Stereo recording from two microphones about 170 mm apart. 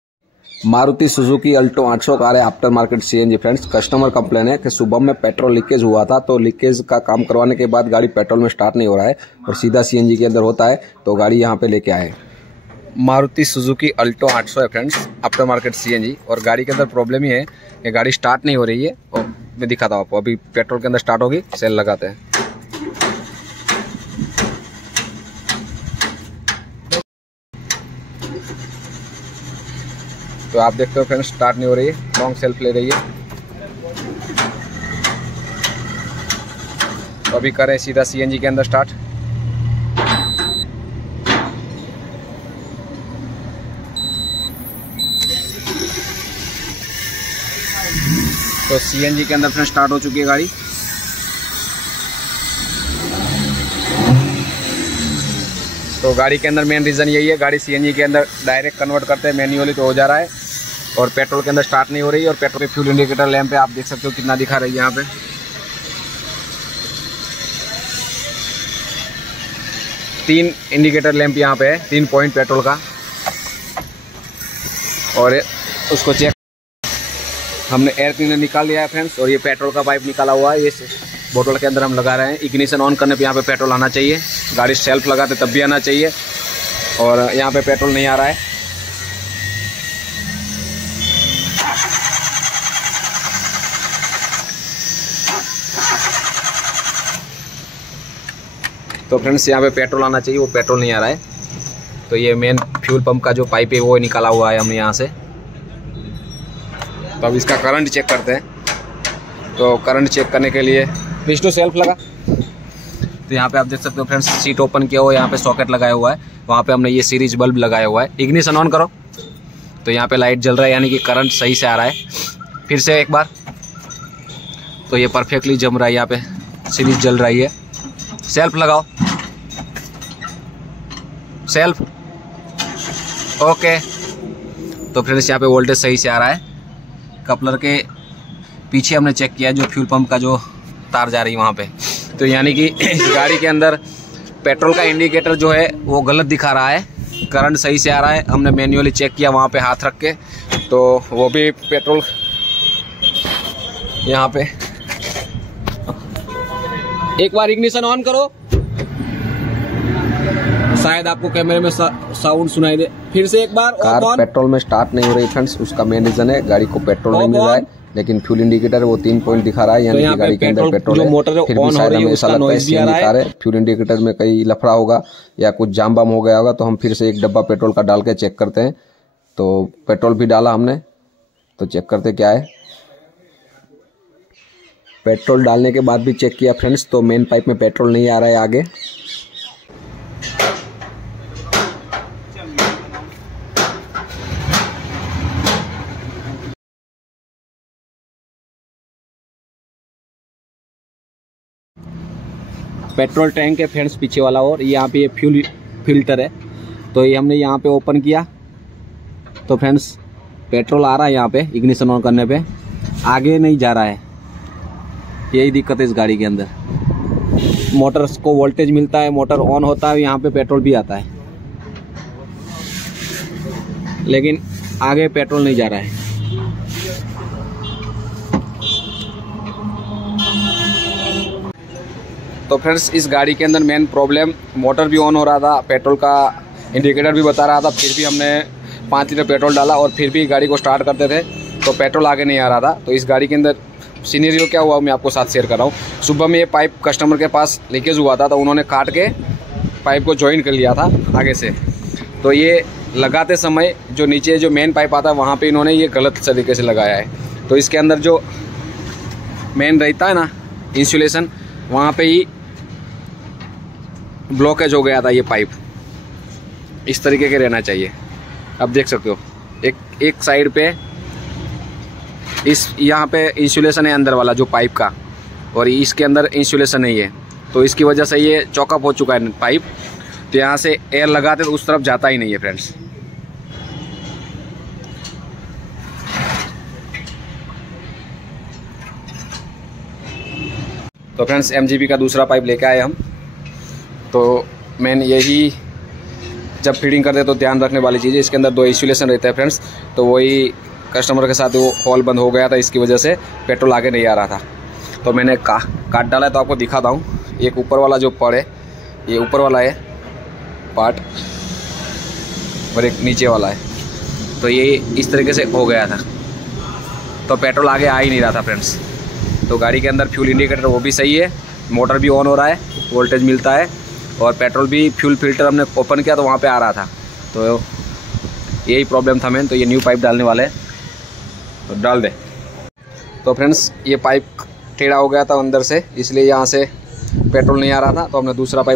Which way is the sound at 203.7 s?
10° right (ahead or behind).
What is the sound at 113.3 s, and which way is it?
Speech, 5° left (ahead or behind).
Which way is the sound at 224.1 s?
Centre (ahead or behind).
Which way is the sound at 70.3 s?
5° left (ahead or behind).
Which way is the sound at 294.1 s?
5° left (ahead or behind).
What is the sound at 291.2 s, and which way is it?
Speech, 5° right (ahead or behind).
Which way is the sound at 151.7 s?
15° right (ahead or behind).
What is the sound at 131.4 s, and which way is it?
Speech, centre (ahead or behind).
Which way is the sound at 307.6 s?
20° left (ahead or behind).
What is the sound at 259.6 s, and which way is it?
Speech, 5° left (ahead or behind).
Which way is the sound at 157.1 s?
5° left (ahead or behind).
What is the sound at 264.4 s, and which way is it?
Speech, centre (ahead or behind).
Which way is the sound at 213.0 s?
15° left (ahead or behind).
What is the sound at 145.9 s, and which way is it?
Speech, 10° left (ahead or behind).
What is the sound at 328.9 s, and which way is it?
Speech, 5° left (ahead or behind).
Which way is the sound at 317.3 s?
Centre (ahead or behind).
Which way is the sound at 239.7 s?
5° right (ahead or behind).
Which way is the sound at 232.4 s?
5° right (ahead or behind).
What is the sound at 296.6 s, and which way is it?
Speech, 10° right (ahead or behind).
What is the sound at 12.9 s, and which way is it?
Speech, centre (ahead or behind).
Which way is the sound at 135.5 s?
5° right (ahead or behind).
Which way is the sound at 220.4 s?
10° right (ahead or behind).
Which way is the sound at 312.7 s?
5° right (ahead or behind).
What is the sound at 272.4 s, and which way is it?
Speech, 15° right (ahead or behind).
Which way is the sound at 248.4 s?
10° right (ahead or behind).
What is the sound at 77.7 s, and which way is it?
Speech, 5° left (ahead or behind).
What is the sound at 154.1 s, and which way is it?
Speech, 5° right (ahead or behind).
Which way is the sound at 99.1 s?
Centre (ahead or behind).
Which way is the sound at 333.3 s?
10° right (ahead or behind).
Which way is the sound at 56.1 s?
Centre (ahead or behind).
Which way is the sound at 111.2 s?
40° right (ahead or behind).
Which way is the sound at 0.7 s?
30° left (ahead or behind).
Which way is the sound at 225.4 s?
Centre (ahead or behind).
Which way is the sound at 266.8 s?
Centre (ahead or behind).